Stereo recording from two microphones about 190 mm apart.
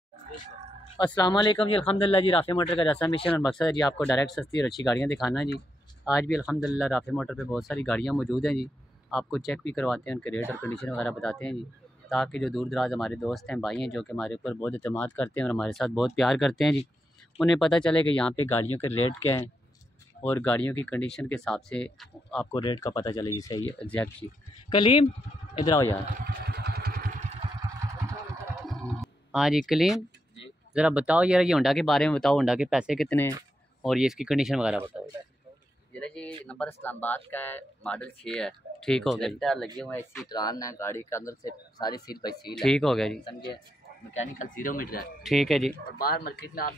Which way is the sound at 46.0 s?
55° left (ahead or behind).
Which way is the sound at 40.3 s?
20° left (ahead or behind).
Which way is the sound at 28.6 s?
Centre (ahead or behind).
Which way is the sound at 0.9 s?
20° left (ahead or behind).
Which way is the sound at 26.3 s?
60° right (ahead or behind).